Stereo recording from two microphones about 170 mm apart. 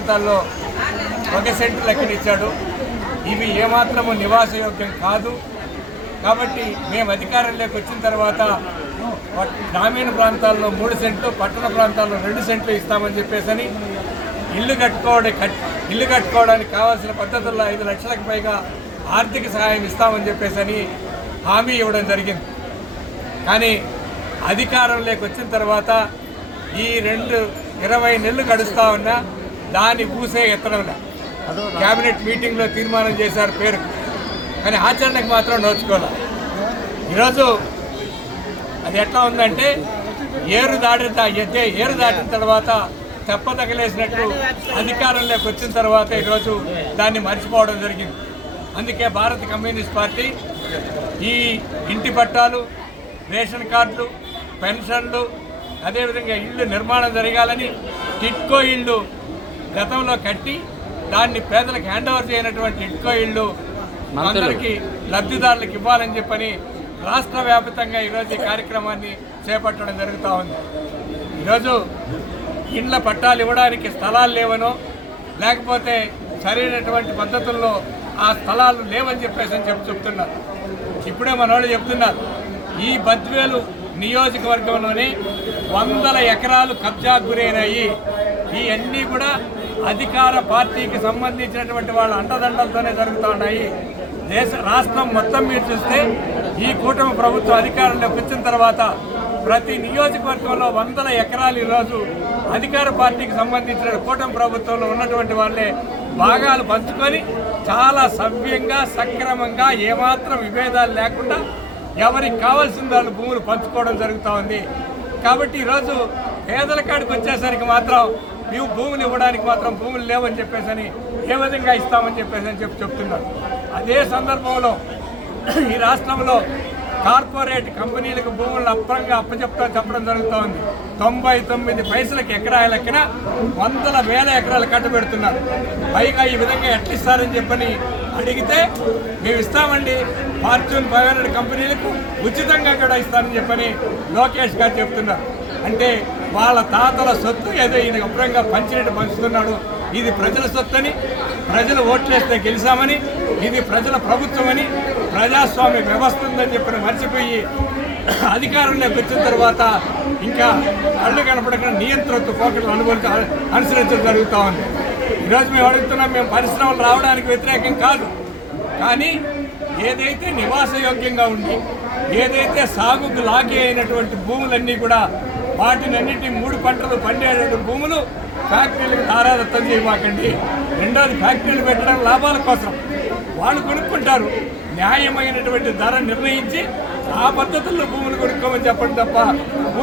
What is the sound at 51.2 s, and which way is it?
A man's voice, 10° right (ahead or behind).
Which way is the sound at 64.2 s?
30° right (ahead or behind).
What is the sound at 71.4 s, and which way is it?
Speech, 10° right (ahead or behind).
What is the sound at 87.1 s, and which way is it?
Speech, 5° right (ahead or behind).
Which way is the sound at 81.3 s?
10° right (ahead or behind).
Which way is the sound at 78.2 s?
10° right (ahead or behind).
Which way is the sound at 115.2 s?
5° right (ahead or behind).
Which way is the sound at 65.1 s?
10° right (ahead or behind).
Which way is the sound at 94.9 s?
10° right (ahead or behind).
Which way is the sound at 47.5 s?
10° right (ahead or behind).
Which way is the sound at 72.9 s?
10° right (ahead or behind).